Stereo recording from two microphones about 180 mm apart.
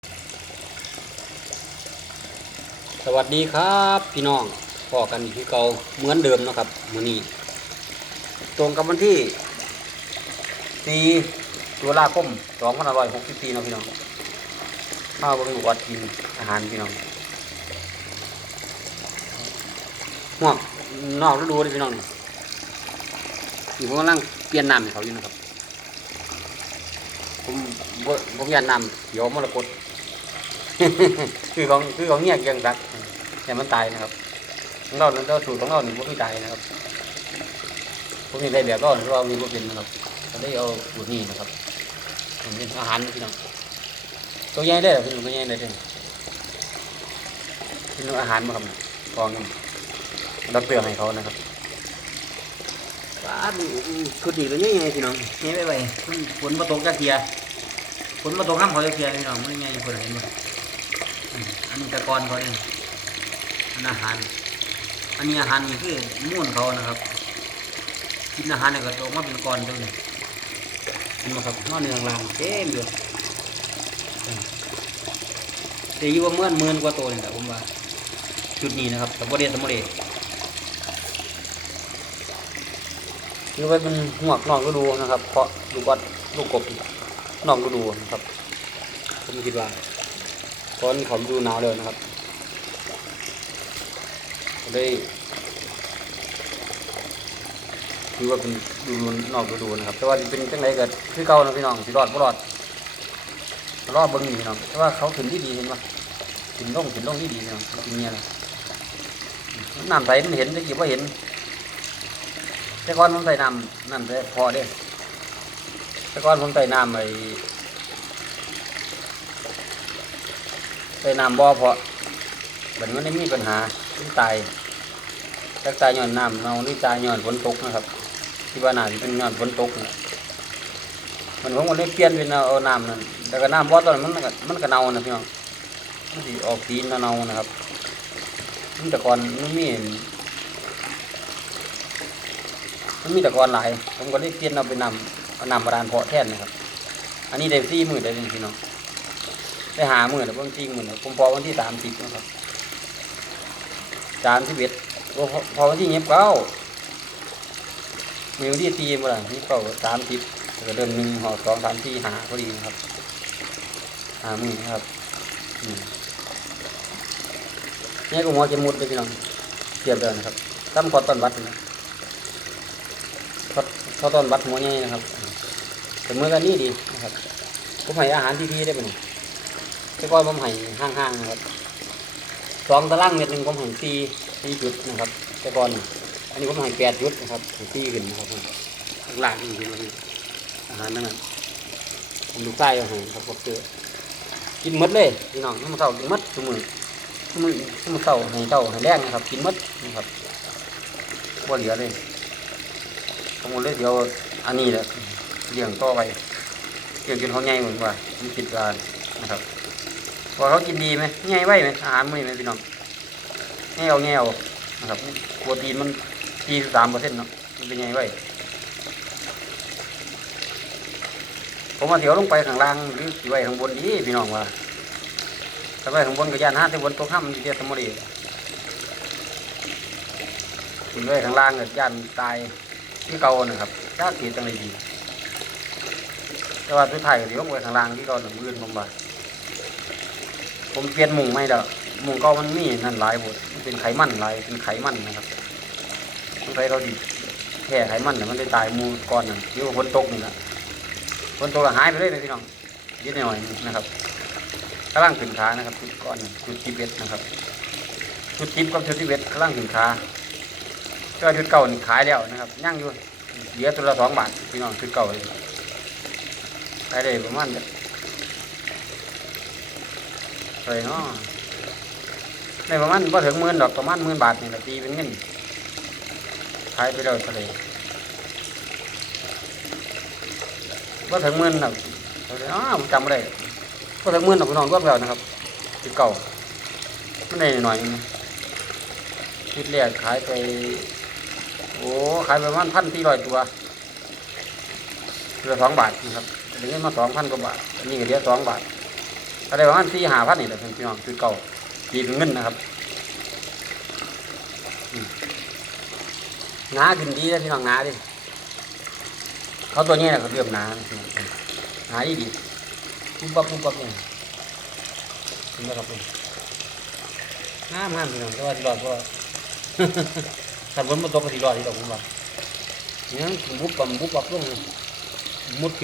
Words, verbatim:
สวัสดีครับพี่น้องพอกันอีกที่เก่าเหมือนเดิมนะครับมื้อนี้ตรงกับวันที่สี่ตุลาคมสองพันห้าร้อยหกสิบสี่นะพี่น้องข้าวบริวัดกินอาหารพี่น้องหวกนอกฤดูเลยพี่น้องอยู่กำลังเปลี่ยนน้ำให้เขาอยู่นะครับผมผมยันน้ำเดี๋ยวมรกต คือของคือของเงี้ยเกียงดักแต่มันตายนะครับของเราเราสูตรของเราหนึ่งพวกที่ตายนะครับพวกนี้ได้แบบก็หรือว่ามีพวกเป็นนะครับเราได้เอาสูตรนี้นะครับเป็นอาหารพี่น้องตัวใหญ่ได้หรอพี่น้องตัวใหญ่ได้ด้วยพี่น้องอาหารมาครับกองกันเราเปลือกให้เขานะครับว้าชุดนี้ตัวใหญ่ใหญ่พี่น้องใหญ่ไปไปฝนมาตกจากเทียฝนมาตกน้ำเขาจากเทียพี่น้องไม่ใหญ่คนเห็นมั้ยอันนี้ตะกอนเขาเองอันอาหารอันนี้อาหารนี่คือม้วนเขานะครับกินอาหารเนี่ยก็ตกมาเป็นก้อนด้วยนี่เห็นไหมครับนอนในหลังๆเต็มอยู่แต่อยู่ว่าเมื่อนเมื่อนกว่าตัวนี่แหละผมว่าจุดนี้นะครับแต่ประเดี๋ยวสมเด็จคือว่าเป็นหวกนอกก็ดูนะครับเพราะลูกวัดลูกกบนอกก็ดูนะครับผมคิดว่าตอนเขาดูหนาวเลยนะครับได้คือว่าเป็นดูนอกดูนะครับแต่ว่าเป็นจังไรเกิดคือเก่านะพี่น้องสิรอดบ่รอดรอดเบิ้งนี่พี่น้องแต่ว่าเขาขึ้นที่ดีเห็นปะขึ้นล่องขึ้นล่องที่ดีพี่น้องกินเนี่ยนะน้ำใสมันเห็นได้กี่ว่าเห็นแต่ก่อนผมใส่น้ำน้ำใสพอได้แต่ก่อนผมใส่น้ำไอ้ใส่น้ำบ่อเพาะแบบมันไม่มีปัญหาที่ตายจากตายย้อนน้ำเราที่ตายย้อนฝนตกนะครับที่ว่าน้ำที่เป็นย้อนฝนตกนะมันผมก็เลยเปลี่ยนเป็นเอาน้ำนั่นแต่ก็น้ำบ่อตอนนั้นมันก็มันก็เน่านะพี่น้องมันสิออกสีเน่าๆนะครับมันแต่ก่อนมันมีมันมีแต่ก่อนหลายผมก็เลยเปลี่ยนเอาเป็นน้ำเอาน้ำบาดาลเพาะแทนนะครับอันนี้ได้สี่หมื่นได้จริงๆเนาะได้หาหมื่นแล้วบางทีหมื่นผมพอวันที่สามสิบนะครับสามสิบเอ็ดพอวันที่เงียบเก้ามีวันที่สี่เมื่อไหร่เงียบเก้าสามสิบก็เดือนหนึ่งห่อสองสามสี่หาพอดีนะครับหาหมื่นนะครับนี่ก็หัวจะมุดเลยพี่น้องเทียบเลยนะครับตั้มพอต้นวัดนะพอพอต้นวัดหัวนี่นะครับแต่เมื่อกันนี่ดีนะครับผมให้อาหารที่ดีได้ไหมแต่ก่อนผมให้ห้างๆนะครับ สองตารางเมตรหนึ่งผมให้สี่สี่จุดนะครับแต่ก่อนอันนี้ผมให้แปดจุดนะครับสี่ขึ้นนะครับข้างล่างนี่เห็นไหมอาหารนั่นน่ะผมดูใต้เอาให้ครับผมเจอกินมดเลยพี่น้องให้มันเต่ากินมดทุกมือทุกมือให้มันเต่าให้เต่าให้แรงนะครับกินมดนะครับว่าเหลือเลยผมเลยเดี๋ยวอันนี้แหละเลี้ยงต่อไปเกี่ยวกับเขาใหญ่เหมือนว่ามีกิจการนะครับว่าเขากินดีไหมใหญ่ไว้ไหมอาหารไม่ไหมพี่น้องแง่เอาแง่เอานะครับโปรตีนมันสี่สิบสามเปอร์เซ็นต์เนาะมันเป็นใหญ่ไว้ผมมาเถียวลงไปข้างล่างหรือไว้ข้างบนดีพี่น้องว่าถ้าไว้ข้างบนก็ย่านห้าที่บนตัวข้ามมันจะทำอะไรถึงไว้ข้างล่างก็ย่านตายที่เก่านะครับยากเสียจังเลยดีแต่ว่าสุดท้ายก็เดี๋ยวลงไปข้างล่างที่เก่าหนึ่งมื่นผมว่าผมเปลี่ยนมุงไม่เด้อมุงเก่ามันมีนั่นหลายหมดมันเป็นไขมันหลายเป็นไขมันนะครับต้องใช้เราดิแค่ไขมันเนี่ยมันได้ตายมูก้อนหนึ่งที่ว่าฝนตกนี่แหละฝนตกก็หายไปเลยพี่น้องนิดหน่อยนะครับกำลังขึ้นขานะครับจุดก้อนจุดที่เบ็ดนะครับจุดทิพย์กับจุดที่เบ็ดกำลังขึ้นขาก็จุดเก่าขายแล้วนะครับย่างอยู่เหลือตัวละสองบาทพี่น้องจุดเก่าเลยขายได้ประมาณเลยเนาะในประมาณพอถึงหมื่นดอกประมาณหมื่นบาทนี่แหละตีเป็นเงินขายไปเลยก็เลยพอถึงหมื่นดอกเลยอ๋อจำไม่ได้พอถึงหมื่นดอกพี่น้องรวบแล้วนะครับจุดเก่าไม่ได้หน่อยนะจุดแรกขายไปโอ้ขายไปประมาณพันสี่ร้อยตัวเหลือสองบาทนะครับเดี๋ยวมาสองพันกว่าบาทอันนี้ก็เหลือสองบาทอะไรประมาณสี่ห้าพันนี่แหละพี่น้องจุดเก่าดีเป็นเงินนะครับหนาขึ้นดีแล้วพี่น้องหนาดิเขาตัวนี้แหละเขาเรียบหนาหนาดีดีปุ๊บปั๊บปุ๊บปั๊บเนี่ยเห็นไหมครับผมงามงามพี่น้องแต่ว่าที่รอดก็ขันบนมันตกก็ที่รอดที่ดอกผมว่าเนี่ยปุ๊บปั๊บปุ๊บปั๊บลงมุด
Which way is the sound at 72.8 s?
40° left (ahead or behind).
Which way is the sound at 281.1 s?
5° left (ahead or behind).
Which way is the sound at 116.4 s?
Centre (ahead or behind).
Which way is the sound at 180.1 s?
5° left (ahead or behind).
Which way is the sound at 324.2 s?
5° left (ahead or behind).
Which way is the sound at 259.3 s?
Centre (ahead or behind).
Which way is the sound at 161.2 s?
5° right (ahead or behind).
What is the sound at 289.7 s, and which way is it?
Speech, 5° left (ahead or behind).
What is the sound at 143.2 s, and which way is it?
Speech, 5° right (ahead or behind).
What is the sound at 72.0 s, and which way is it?
Speech, 20° left (ahead or behind).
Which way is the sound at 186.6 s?
15° left (ahead or behind).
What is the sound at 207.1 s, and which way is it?
Speech, 5° left (ahead or behind).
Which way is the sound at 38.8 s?
10° right (ahead or behind).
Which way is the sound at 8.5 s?
5° right (ahead or behind).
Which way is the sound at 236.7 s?
Centre (ahead or behind).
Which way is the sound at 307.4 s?
Centre (ahead or behind).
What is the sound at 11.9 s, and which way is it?
Speech, 10° left (ahead or behind).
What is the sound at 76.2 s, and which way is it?
Speech, 5° right (ahead or behind).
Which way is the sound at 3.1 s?
5° left (ahead or behind).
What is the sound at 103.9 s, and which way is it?
Speech, 5° right (ahead or behind).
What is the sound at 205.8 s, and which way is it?
Speech, 5° left (ahead or behind).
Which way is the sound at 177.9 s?
10° left (ahead or behind).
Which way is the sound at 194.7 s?
10° left (ahead or behind).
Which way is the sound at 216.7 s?
Centre (ahead or behind).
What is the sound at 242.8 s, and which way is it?
Speech, centre (ahead or behind).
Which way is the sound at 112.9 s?
Centre (ahead or behind).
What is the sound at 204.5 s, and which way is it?
Speech, 15° left (ahead or behind).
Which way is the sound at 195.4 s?
10° right (ahead or behind).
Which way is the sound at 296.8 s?
Centre (ahead or behind).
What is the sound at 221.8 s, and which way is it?
Speech, centre (ahead or behind).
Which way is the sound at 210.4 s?
5° left (ahead or behind).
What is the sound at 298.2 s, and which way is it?
Speech, centre (ahead or behind).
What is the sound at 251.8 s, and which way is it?
Speech, 10° left (ahead or behind).